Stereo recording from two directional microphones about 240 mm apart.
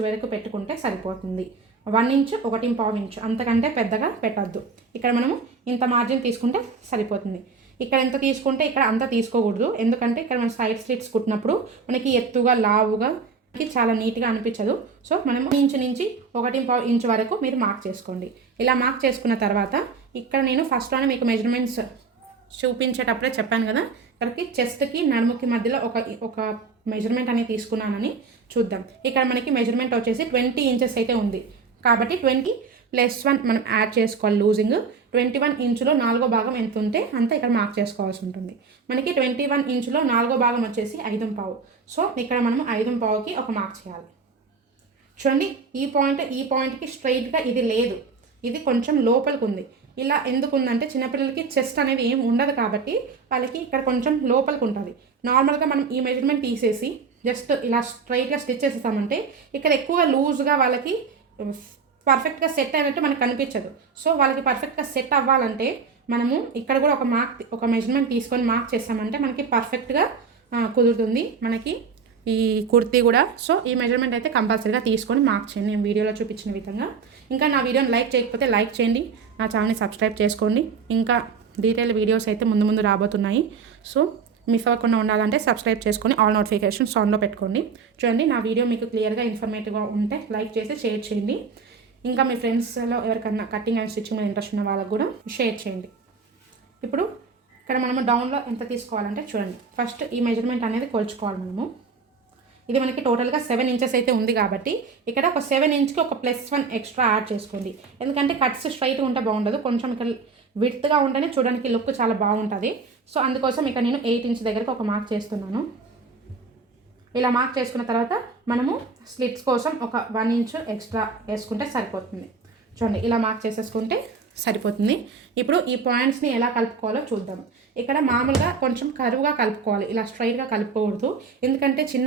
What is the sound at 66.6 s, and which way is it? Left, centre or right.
Speech, right.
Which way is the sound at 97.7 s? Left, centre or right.
Right.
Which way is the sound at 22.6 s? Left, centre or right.
Right.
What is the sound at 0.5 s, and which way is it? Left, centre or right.
Speech, right.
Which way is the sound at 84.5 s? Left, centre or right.
Right.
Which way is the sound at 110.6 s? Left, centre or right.
Right.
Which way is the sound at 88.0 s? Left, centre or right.
Right.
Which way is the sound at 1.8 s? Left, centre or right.
Right.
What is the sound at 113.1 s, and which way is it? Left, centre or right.
A woman's voice, right.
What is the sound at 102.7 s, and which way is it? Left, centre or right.
A woman's voice, right.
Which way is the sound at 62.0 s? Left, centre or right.
Right.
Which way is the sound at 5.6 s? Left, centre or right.
Right.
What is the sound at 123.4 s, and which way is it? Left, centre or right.
Speech, right.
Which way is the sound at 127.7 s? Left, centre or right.
Right.